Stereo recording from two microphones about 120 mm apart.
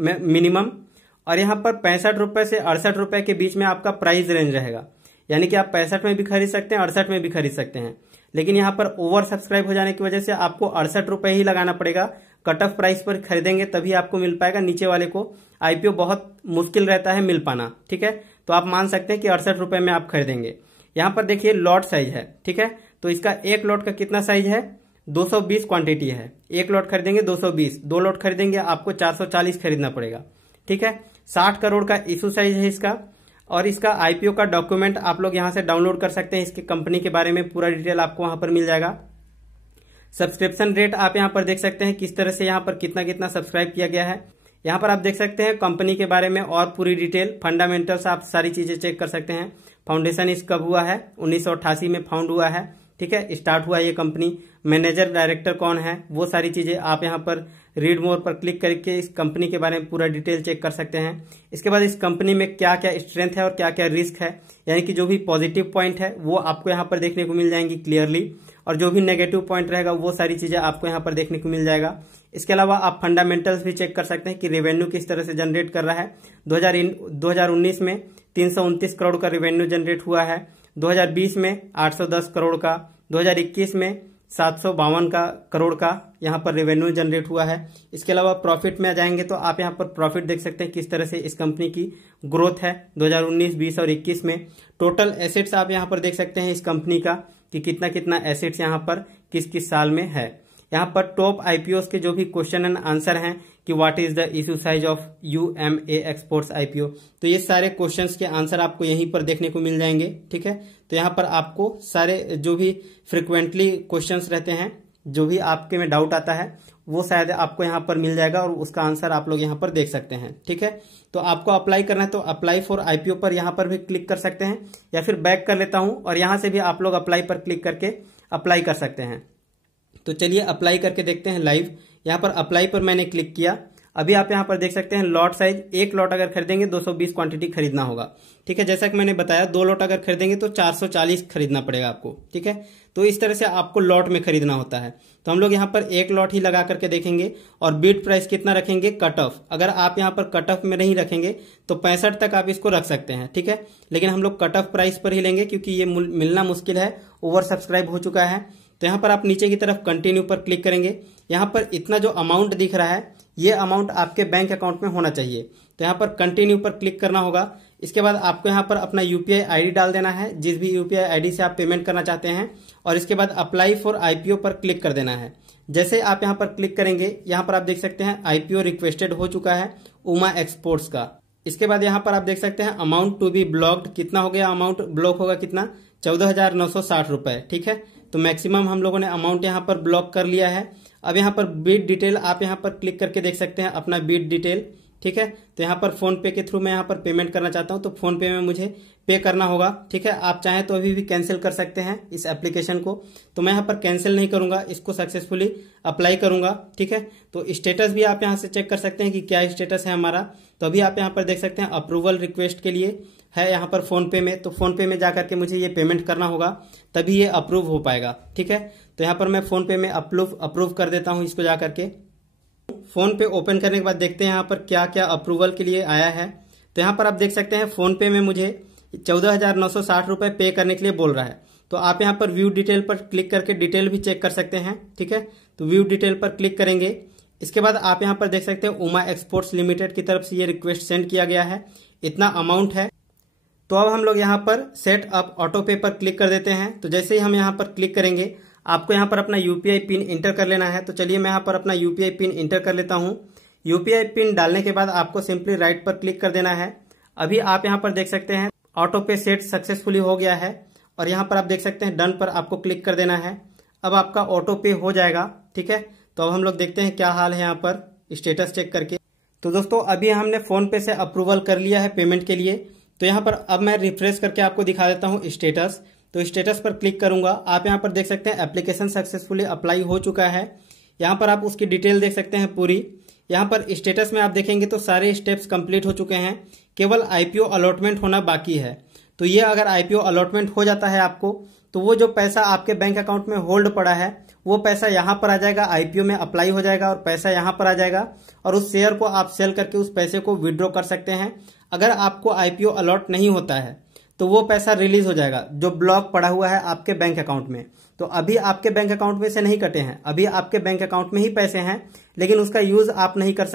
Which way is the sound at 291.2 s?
30° right (ahead or behind).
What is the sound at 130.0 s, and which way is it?
Speech, 45° right (ahead or behind).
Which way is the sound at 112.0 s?
40° right (ahead or behind).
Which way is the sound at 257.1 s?
15° right (ahead or behind).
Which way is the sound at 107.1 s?
45° right (ahead or behind).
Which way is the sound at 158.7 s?
60° right (ahead or behind).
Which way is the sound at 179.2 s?
40° right (ahead or behind).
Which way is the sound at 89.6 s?
15° right (ahead or behind).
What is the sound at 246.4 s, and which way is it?
Speech, 35° right (ahead or behind).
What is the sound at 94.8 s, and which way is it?
Speech, 45° right (ahead or behind).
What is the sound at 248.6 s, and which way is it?
Speech, 20° right (ahead or behind).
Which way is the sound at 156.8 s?
25° right (ahead or behind).